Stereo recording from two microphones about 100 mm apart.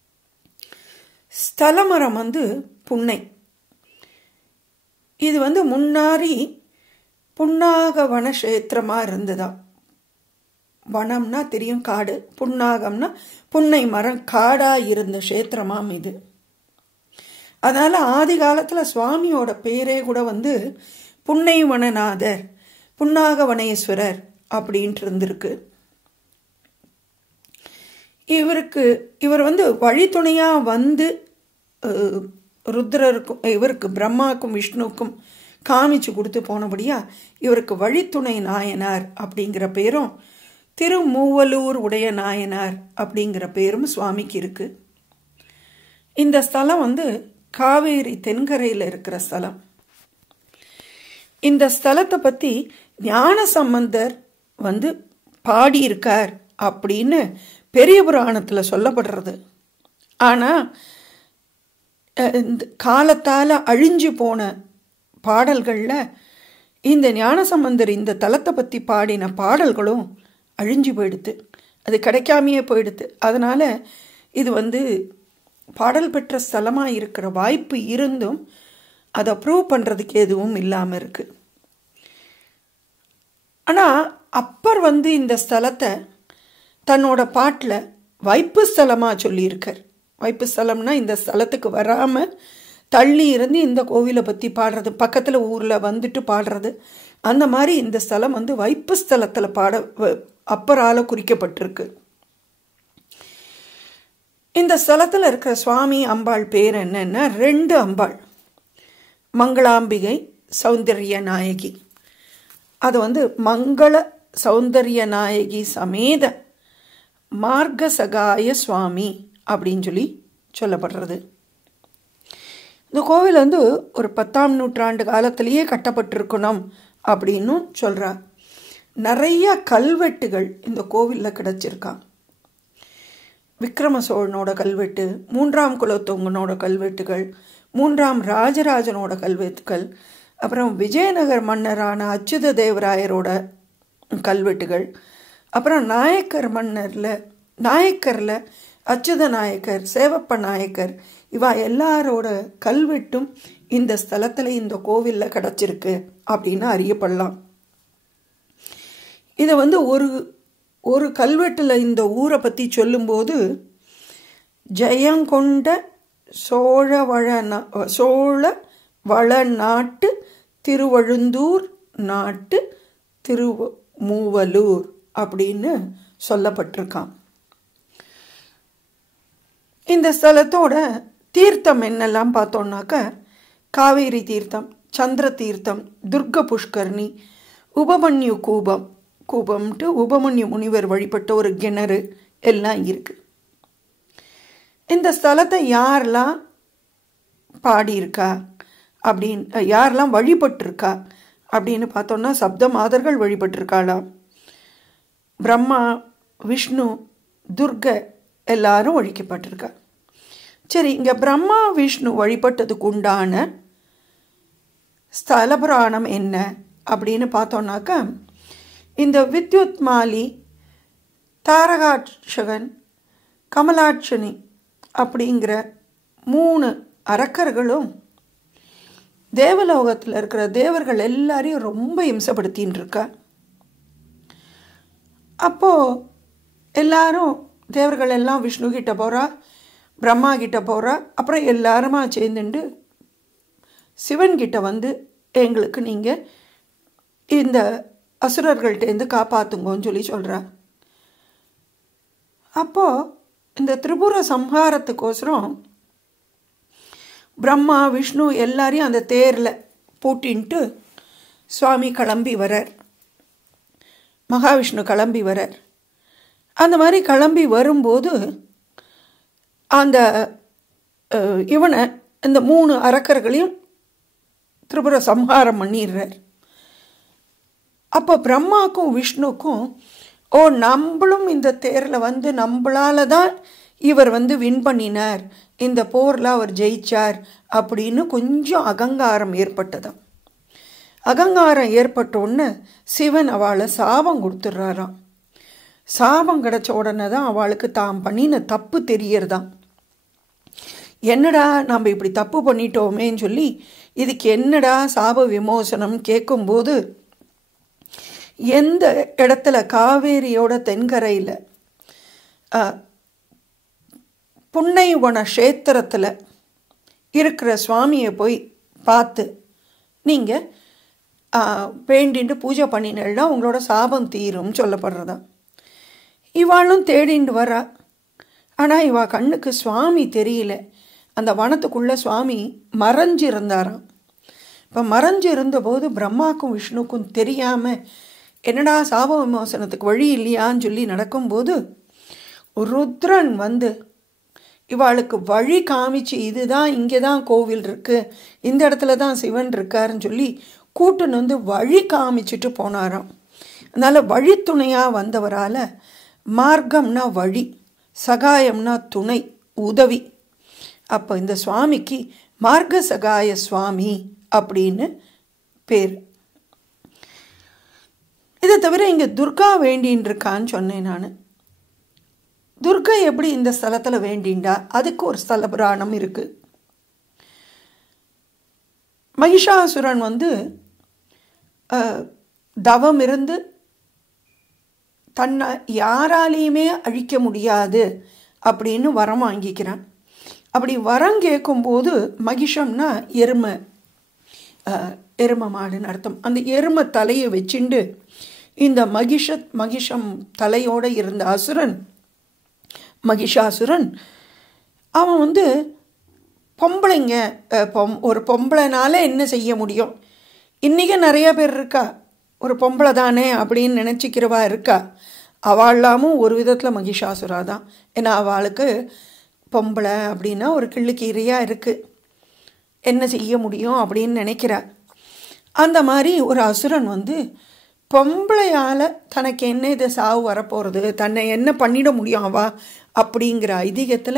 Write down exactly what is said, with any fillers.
ஸ்தலமரம் வந்து புன்னை. இது வந்து முன்னாடி புன்னாக வனக்ஷேத்திரமாக இருந்ததாம். வனம்னா தெரியும், காடு. புன்னாகம்னா புன்னை மரம், காடாக இருந்த க்ஷேத்திரமாம் இது. அதனால் ஆதி காலத்தில் சுவாமியோட பேரே கூட வந்து புன்னை வனநாதர், புன்னாக வனேஸ்வரர் அப்படின்ட்டு இருந்திருக்கு. இவருக்கு இவர் வந்து வழித்துணையாக வந்து ருத்ரருக்கும் இவருக்கு பிரம்மாவுக்கும் விஷ்ணுவுக்கும் காமிச்சு கொடுத்து போனபடியா இவருக்கு வழித்துணை நாயனார் அப்படிங்கிற பேரும் திருமூவலூர் உடைய நாயனார் அப்படிங்கிற பேரும் சுவாமிக்கு இருக்கு. இந்த ஸ்தலம் வந்து காவேரி தென்கரையில் இருக்கிற ஸ்தலம். இந்த ஸ்தலத்தை பற்றி ஞான சம்பந்தர் வந்து பாடியிருக்கார் அப்படின்னு பெரிய புராணத்தில் சொல்லப்படுறது. ஆனால் காலத்தால் அழிஞ்சு போன பாடல்களில் இந்த ஞானசம்பந்தர் இந்த தலத்தை பற்றி பாடின பாடல்களும் அழிஞ்சு போயிடுது, அது கிடைக்காமையே போயிடுது. அதனால் இது வந்து பாடல் பெற்ற ஸ்தலமாக இருக்கிற வாய்ப்பு இருந்தும் அதை ப்ரூவ் பண்ணுறதுக்கு எதுவும் இல்லாமல் இருக்குது. ஆனால் அப்பர் வந்து இந்த ஸ்தலத்தை தன்னோட பாட்டில் வைப்பு ஸ்தலமாக சொல்லியிருக்கார். வைப்பு ஸ்தலம்னா இந்த ஸ்தலத்துக்கு வராமல் தள்ளி இருந்து இந்த கோவிலை பற்றி பாடுறது, பக்கத்தில் ஊரில் வந்துட்டு பாடுறது, அந்த மாதிரி இந்த ஸ்தலம் வந்து வைப்பு ஸ்தலத்தில் பாட அப்பரால் குறிக்கப்பட்டிருக்கு. இந்த ஸ்தலத்தில் இருக்கிற சுவாமி அம்பாள் பேர் என்னன்னா ரெண்டு அம்பாள், மங்களாம்பிகை, சௌந்தர்ய நாயகி. அது வந்து மங்கள சௌந்தர்ய நாயகி சமேத மார்கசகாய சுவாமி அப்படின்னு சொல்லி சொல்லப்படுறது. இந்த கோவில் வந்து ஒரு பத்தாம் நூற்றாண்டு காலத்திலேயே கட்டப்பட்டிருக்கணும் அப்படின்னு சொல்கிறார். நிறைய கல்வெட்டுகள் இந்த கோவிலில் கிடச்சிருக்கான். விக்ரம சோழனோட கல்வெட்டு, மூன்றாம் குலத்தொங்கனோட கல்வெட்டுகள், மூன்றாம் ராஜராஜனோட கல்வெட்டுகள், அப்புறம் விஜயநகர் மன்னரான அச்சுத தேவராயரோட கல்வெட்டுகள், அப்புறம் நாயக்கர் மன்னரில் நாயக்கரில் அச்சுத நாயக்கர், சேவப்ப நாயக்கர், இவா எல்லாரோட கல்வெட்டும் இந்த ஸ்தலத்தில் இந்த கோவிலில் கிடச்சிருக்கு அப்படின்னு அறியப்படலாம். இதை வந்து ஒரு ஒரு கல்வெட்டில் இந்த ஊரை பற்றி சொல்லும்போது ஜெயங்கொண்ட சோழ வள சோழ வளநாட்டு திருவழுந்தூர் நாட்டு திருமூவலூர் அப்படின்னு சொல்லப்பட்டிருக்கான். இந்த ஸ்தலத்தோட தீர்த்தம் என்னெல்லாம் பார்த்தோம்னாக்க காவேரி தீர்த்தம், சந்திர தீர்த்தம், துர்க புஷ்கர்ணி, உபமன்யு கூபம் கூபம்ட்டு உபமன்யு முனிவர் வழிபட்ட ஒரு கிணறு எல்லாம் இருக்கு. இந்த ஸ்தலத்தை யாரெல்லாம் பாடியிருக்கா அப்படின்னு யாரெல்லாம் வழிபட்டிருக்கா அப்படின்னு பார்த்தோம்னா சப்த மாதர்கள் வழிபட்டிருக்காளாம். பிரம்மா, விஷ்ணு, துர்க எல்லாரும் வழிபட்டிருக்கா. சரி, இங்கே பிரம்மா விஷ்ணு வழிபட்டதுக்கு உண்டான ஸ்தல புராணம் என்ன அப்படின்னு பார்த்தோன்னாக்கா இந்த வித்யுத்மாலி, தாரகாட்சகன், கமலாட்சனி அப்படிங்கிற மூணு அரக்கர்களும் தேவலோகத்தில் இருக்கிற தேவர்கள் எல்லாரையும் ரொம்ப இம்சப்படுத்தின்னு இருக்கா. அப்போது எல்லாரும் தேவர்கள் எல்லாம் விஷ்ணு கிட்ட போகிறா, பிரம்மா கிட்ட போகிறா. அப்புறம் எல்லாருமா சேர்ந்துண்டு சிவன்கிட்ட வந்து எங்களுக்கு நீங்கள் இந்த அசுரர்கள்டேருந்து காப்பாற்றுங்கன்னு சொல்லி சொல்கிறா. அப்போது இந்த திரிபுர சம்ஹாரத்துக்கோசரம் பிரம்மா விஷ்ணு எல்லாரையும் அந்த தேரில் பூட்டின்ட்டு சுவாமி கிளம்பி வரார், மகாவிஷ்ணு கிளம்பி வரார். அந்த மாதிரி கிளம்பி வரும்போது அந்த இவனை இந்த மூணு அரக்கர்களையும் திரிபுர சம்ஹாரம் பண்ணிடுறார். அப்போ பிரம்மாவுக்கும் விஷ்ணுக்கும் ஓ நம்மளும் இந்த தேரில் வந்து நம்மளால தான் இவர் வந்து வின் பண்ணினார், இந்த போரில் அவர் ஜெயிச்சார் அப்படின்னு கொஞ்சம் அகங்காரம் ஏற்பட்டதாம். அகங்காரம் ஏற்பட்டோன்னு சிவன் அவளை சாபம் கொடுத்துட்றாராம். சாபம் கிடச்ச உடனே தான் அவளுக்கு தான் பண்ணின தப்பு தெரியறதான். என்னடா நம்ம இப்படி தப்பு பண்ணிட்டோமேன்னு சொல்லி இதுக்கு என்னடா சாப விமோசனம் கேட்கும்போது எந்த இடத்துல காவேரியோட தென்கரையில் புன்னைவன க்ஷேத்திரத்தில் இருக்கிற சுவாமியை போய் பார்த்து நீங்கள் வேண்டிட்டு பூஜை பண்ணினா உங்களோட சாபம் தீரும் சொல்லப்படுறதா. இவாளும் தேடிண்டு வரா. ஆனால் இவா கண்ணுக்கு சுவாமி தெரியல. அந்த வனத்துக்குள்ளே சுவாமி மறைஞ்சிருந்தாராம். இப்போ மறைஞ்சு இருந்தபோது பிரம்மாக்கும் விஷ்ணுக்கும் தெரியாமல் என்னடா சாப விமோசனத்துக்கு வழி இல்லையான்னு சொல்லி நடக்கும்போது ருத்ரன் வந்து இவாளுக்கு வழி காமிச்சு இதுதான் இங்கே தான் கோவில் இருக்குது, இந்த இடத்துல தான் சிவன் இருக்காருன்னு சொல்லி கூட்டுன்னு வந்து வழி காமிச்சிட்டு போனாராம். அதனால் வழித்துணையாக வந்தவரால் மார்க்கம்னா வழி, சகாயம்னா துணை, உதவி. அப்போ இந்த சுவாமிக்கு மார்க்க சகாய சுவாமி அப்படின்னு பேர். இதை தவிர இங்கே துர்கா வேண்டின்னு இருக்கான்னு சொன்னேன் நான். துர்கா எப்படி இந்த ஸ்தலத்தில் வேண்டிண்டா, அதுக்கு ஒரு ஸ்தல புராணம் இருக்குது. மகிஷாசுரன் வந்து தவம் இருந்து தன்னை யாராலையுமே அழிக்க முடியாது அப்படின்னு வரம் வாங்கிக்கிறான். அப்படி வரம் கேட்கும்போது மகிஷம்னா எருமை, எருமை மாடுன்னு அர்த்தம். அந்த எருமை தலையை வச்சுண்டு இந்த மகிஷ மகிஷம் தலையோடு இருந்த அசுரன் மகிஷாசுரன் அவன் வந்து பொம்பளைங்க பொம் ஒரு பொம்பளைனால என்ன செய்ய முடியும், இன்றைக்கி நிறையா பேர் இருக்கா ஒரு பொம்பளை தானே அப்படின்னு நினச்சிக்கிறவா இருக்கா. அவளாமும் ஒரு விதத்தில் மகிஷாசுரா தான். ஏன்னா அவளுக்கு பொம்பளை அப்படின்னா ஒரு கிள்ளுக்கீரையாக இருக்குது, என்ன செய்ய முடியும் அப்படின்னு நினைக்கிறா. அந்த மாதிரி ஒரு அசுரன் வந்து பொம்பளையால் தனக்கு என்ன இதை சாவு வரப்போகிறது, தன்னை என்ன பண்ணிட முடியும் அவா அப்படிங்கிற ஐதீகத்தில்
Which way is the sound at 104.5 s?
25° left (ahead or behind).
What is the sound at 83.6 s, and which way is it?
A woman's voice, 20° left (ahead or behind).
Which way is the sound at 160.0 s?
35° left (ahead or behind).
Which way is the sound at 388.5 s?
10° left (ahead or behind).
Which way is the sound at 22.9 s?
30° left (ahead or behind).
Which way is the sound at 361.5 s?
Centre (ahead or behind).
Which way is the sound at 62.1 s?
Centre (ahead or behind).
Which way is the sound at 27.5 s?
30° left (ahead or behind).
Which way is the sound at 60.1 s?
Centre (ahead or behind).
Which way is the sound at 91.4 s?
5° left (ahead or behind).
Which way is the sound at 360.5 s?
5° left (ahead or behind).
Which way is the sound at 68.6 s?
5° left (ahead or behind).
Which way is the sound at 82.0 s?
25° left (ahead or behind).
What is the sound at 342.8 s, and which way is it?
A woman's voice, 5° left (ahead or behind).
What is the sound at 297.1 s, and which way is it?
Speech, 15° left (ahead or behind).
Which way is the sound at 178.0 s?
15° left (ahead or behind).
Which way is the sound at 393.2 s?
5° right (ahead or behind).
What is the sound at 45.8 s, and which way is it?
A woman's voice, 15° left (ahead or behind).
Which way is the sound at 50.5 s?
Centre (ahead or behind).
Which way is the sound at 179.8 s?
10° left (ahead or behind).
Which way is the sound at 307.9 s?
15° right (ahead or behind).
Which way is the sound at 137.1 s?
25° left (ahead or behind).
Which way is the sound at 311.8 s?
5° right (ahead or behind).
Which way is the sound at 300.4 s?
Centre (ahead or behind).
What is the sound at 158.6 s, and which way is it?
Zipper, 30° left (ahead or behind).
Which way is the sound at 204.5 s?
10° left (ahead or behind).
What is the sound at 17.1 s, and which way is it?
A woman's voice, 40° left (ahead or behind).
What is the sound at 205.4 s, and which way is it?
Speech, 5° left (ahead or behind).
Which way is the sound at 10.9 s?
30° left (ahead or behind).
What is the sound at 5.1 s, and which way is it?
A woman's voice, 30° left (ahead or behind).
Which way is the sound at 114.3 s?
15° left (ahead or behind).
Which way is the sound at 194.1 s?
15° left (ahead or behind).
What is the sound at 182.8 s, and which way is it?
A woman's voice, 10° left (ahead or behind).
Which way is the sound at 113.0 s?
35° left (ahead or behind).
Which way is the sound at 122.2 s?
Centre (ahead or behind).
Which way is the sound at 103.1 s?
25° left (ahead or behind).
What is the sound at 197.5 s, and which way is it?
A woman's voice, 10° left (ahead or behind).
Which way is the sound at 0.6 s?
30° left (ahead or behind).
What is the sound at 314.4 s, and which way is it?
Speech, 5° right (ahead or behind).